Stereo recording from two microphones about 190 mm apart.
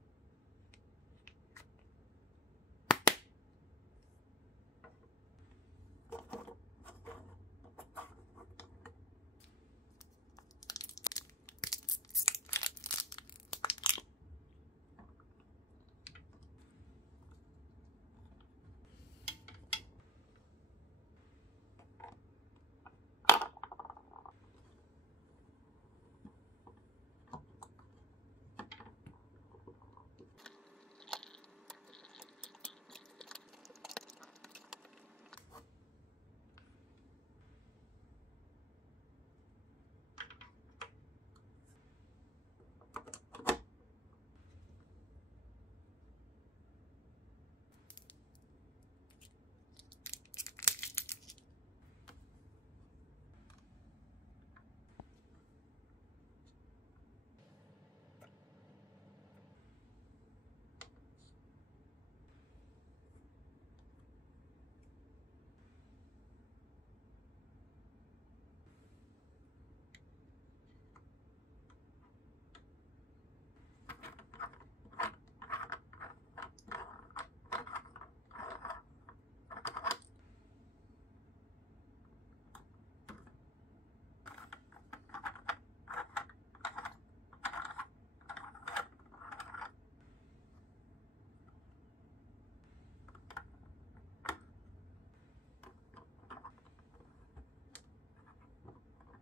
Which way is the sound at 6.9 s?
10° left (ahead or behind).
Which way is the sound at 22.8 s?
10° left (ahead or behind).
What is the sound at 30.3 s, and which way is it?
Biting, centre (ahead or behind).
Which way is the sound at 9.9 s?
20° left (ahead or behind).